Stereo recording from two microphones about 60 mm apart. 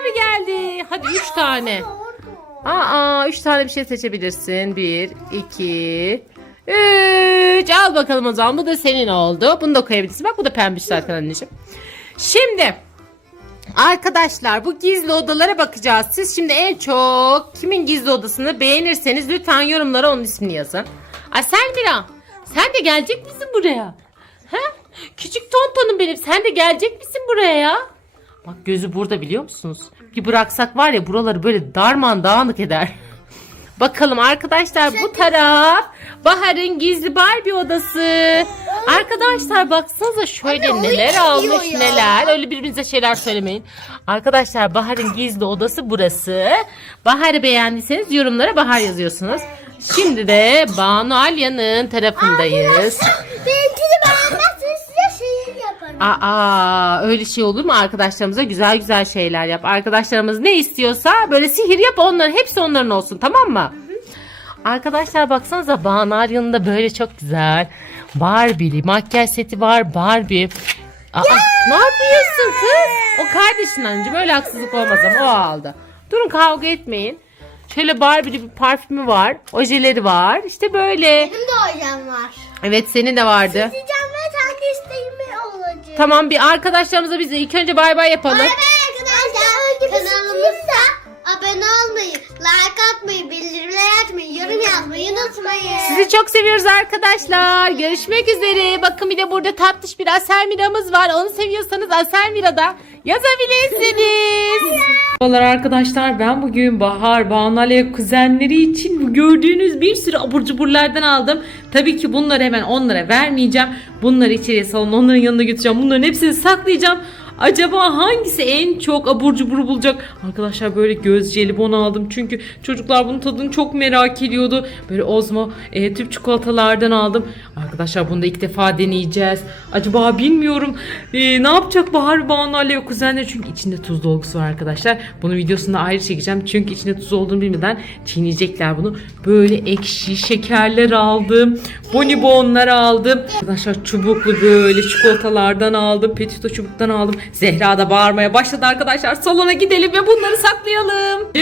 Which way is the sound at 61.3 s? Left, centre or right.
Left.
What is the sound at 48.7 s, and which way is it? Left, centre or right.
Speech, left.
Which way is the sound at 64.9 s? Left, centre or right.
Left.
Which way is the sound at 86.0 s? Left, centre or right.
Left.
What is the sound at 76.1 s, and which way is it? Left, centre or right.
Speech, left.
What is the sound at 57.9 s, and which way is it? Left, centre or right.
A woman's voice, left.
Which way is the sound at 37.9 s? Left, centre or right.
Centre.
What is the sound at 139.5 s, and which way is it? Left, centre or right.
Speech, centre.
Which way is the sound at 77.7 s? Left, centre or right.
Left.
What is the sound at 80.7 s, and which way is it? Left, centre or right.
A woman's voice, left.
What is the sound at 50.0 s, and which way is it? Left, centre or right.
A woman's voice, left.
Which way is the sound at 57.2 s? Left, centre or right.
Left.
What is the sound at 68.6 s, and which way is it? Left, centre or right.
Speech, centre.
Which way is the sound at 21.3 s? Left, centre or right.
Centre.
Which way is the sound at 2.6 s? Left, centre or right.
Left.